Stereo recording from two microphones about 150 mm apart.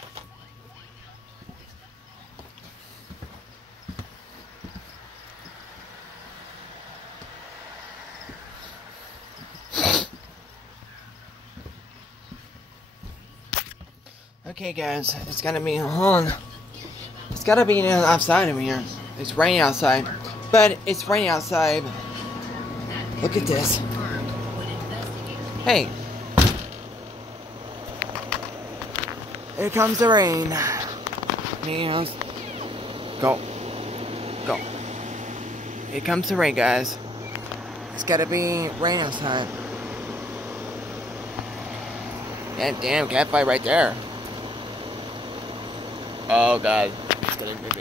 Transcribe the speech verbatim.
Okay guys, it's gotta be on. It's gotta be outside of here. It's raining outside. But it's raining outside. Look at this. Hey. Here comes the rain. Yes. Go. Go. Here comes the rain, guys. It's gotta be rain outside. And damn, catfight right there. Oh god, it's gonna be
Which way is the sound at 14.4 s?
5° right (ahead or behind).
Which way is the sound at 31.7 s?
35° right (ahead or behind).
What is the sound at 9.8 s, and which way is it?
Dog, 5° left (ahead or behind).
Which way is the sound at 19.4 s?
Centre (ahead or behind).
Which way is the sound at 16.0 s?
15° left (ahead or behind).